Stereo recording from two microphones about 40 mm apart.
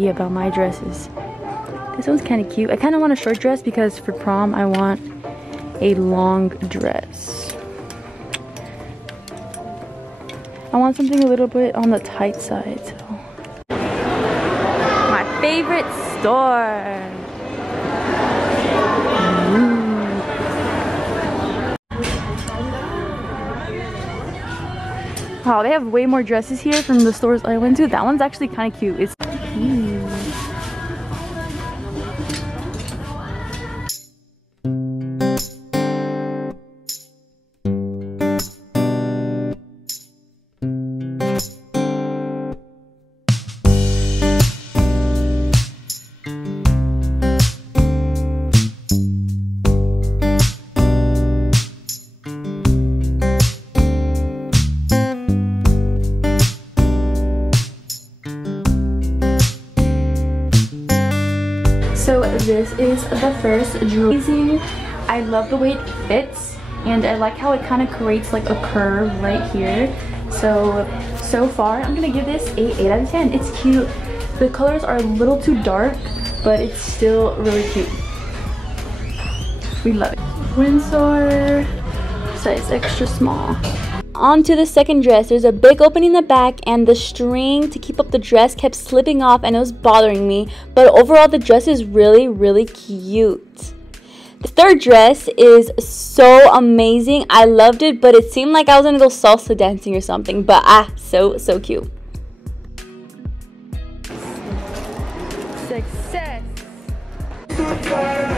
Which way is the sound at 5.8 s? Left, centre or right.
Centre.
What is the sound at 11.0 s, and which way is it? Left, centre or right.
A woman's voice, centre.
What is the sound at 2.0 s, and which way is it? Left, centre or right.
A woman's voice, centre.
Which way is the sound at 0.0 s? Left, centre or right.
Centre.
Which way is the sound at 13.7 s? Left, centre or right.
Centre.